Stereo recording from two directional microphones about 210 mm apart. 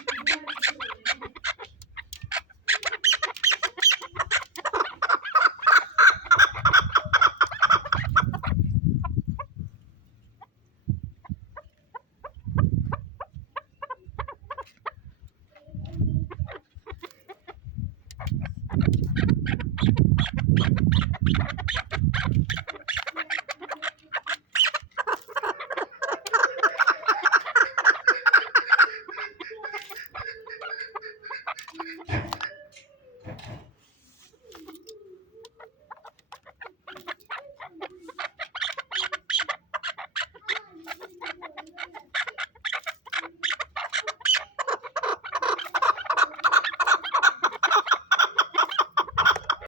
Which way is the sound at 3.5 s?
15° right (ahead or behind).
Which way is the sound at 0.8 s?
5° left (ahead or behind).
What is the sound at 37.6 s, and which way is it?
Bird, centre (ahead or behind).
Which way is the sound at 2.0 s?
60° left (ahead or behind).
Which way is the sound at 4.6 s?
15° right (ahead or behind).